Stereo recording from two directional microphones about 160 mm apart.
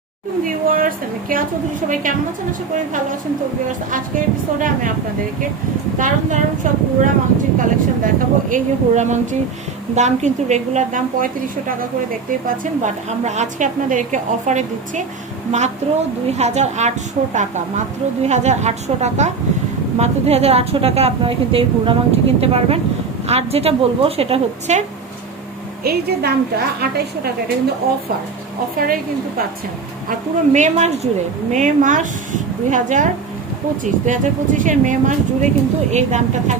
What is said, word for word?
Viewers, আমি কেয়া চৌধুরী, সবাই কেমন আছেন? আশা করি ভালো আছেন। তো ভিউয়ার্স, আজকের এপিসোডে আমি আপনাদেরকে দারুণ দারুণ সব হুররা মাংচির কালেকশন দেখাবো। এই যে হুররা মাংচির দাম কিন্তু রেগুলার দাম পঁয়ত্রিশশো টাকা করে দেখতেই পাচ্ছেন, বাট আমরা আজকে আপনাদেরকে অফারে দিচ্ছি মাত্র দুই হাজার আটশো টাকা মাত্র দুই হাজার আটশো টাকা মাত্র দুই হাজার আটশো টাকা আপনারা কিন্তু এই হুররা মাংচি কিনতে পারবেন। আর যেটা বলবো সেটা হচ্ছে এই যে দামটা আঠাইশশো টাকা, এটা কিন্তু অফার অফারে কিন্তু পাচ্ছেন। আর পুরো মে মাস জুড়ে, মে মাস দুই হাজার পঁচিশ দুই হাজার পঁচিশের মে মাস জুড়ে কিন্তু এই দামটা থাকবে।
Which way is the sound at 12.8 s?
45° right (ahead or behind).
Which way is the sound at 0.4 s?
60° right (ahead or behind).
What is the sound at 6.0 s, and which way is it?
A woman's voice, 55° right (ahead or behind).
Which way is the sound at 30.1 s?
50° right (ahead or behind).